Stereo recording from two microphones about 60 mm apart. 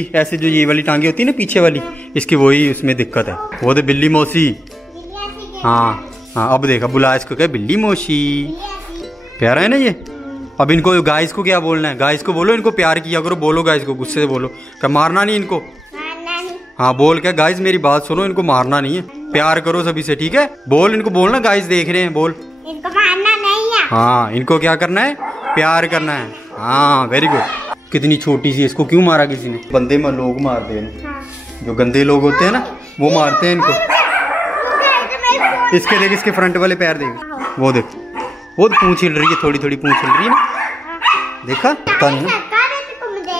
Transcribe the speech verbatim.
ऐसे जो ये वाली टांगे होती है ना पीछे वाली, इसकी वही उसमें दिक्कत है। वो तो बिल्ली मौसी, हाँ हाँ अब देखा बुला इसको क्या बिल्ली मौसी, प्यारा है ना ये। अब इनको गाइस को क्या बोलना है, गाइस को बोलो इनको प्यार किया करो, बोलो गाइस को गुस्से से बोलो, क्या मारना नहीं इनको, मारना नहीं। हाँ बोल क्या गाइस मेरी बात सुनो, इनको मारना नहीं है, प्यार करो सभी से, ठीक है। बोल इनको बोलना, गाइस देख रहे हैं, बोल इनको मारना नहीं है। हाँ इनको क्या करना है, प्यार करना है। हाँ वेरी गुड। कितनी छोटी सी, इसको क्यों मारा किसी ने, बंदे में लोग मारते हैं, हाँ। जो गंदे लोग होते हैं ना वो मारते हैं इनको। इसके देख, इसके फ्रंट वाले पैर देख, वो देख, वो पूंछ हिल रही है, थोड़ी थोड़ी पूंछ हिल रही है ना, देखा पता नहीं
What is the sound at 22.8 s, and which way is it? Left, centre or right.
Music, centre.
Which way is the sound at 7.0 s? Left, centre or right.
Left.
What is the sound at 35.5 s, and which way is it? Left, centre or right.
Dog, left.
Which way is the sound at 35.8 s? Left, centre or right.
Left.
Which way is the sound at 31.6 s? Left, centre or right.
Centre.